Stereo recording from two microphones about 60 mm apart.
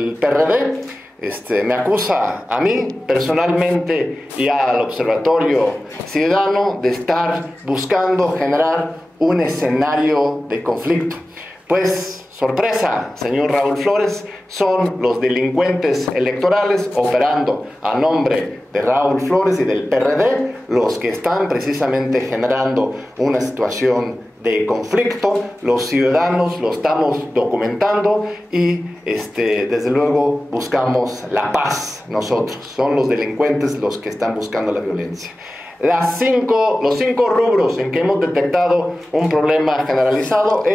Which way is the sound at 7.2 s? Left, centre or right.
Right.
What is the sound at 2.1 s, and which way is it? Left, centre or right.
Speech, right.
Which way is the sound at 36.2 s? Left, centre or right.
Right.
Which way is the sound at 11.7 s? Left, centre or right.
Centre.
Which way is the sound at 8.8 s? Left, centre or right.
Centre.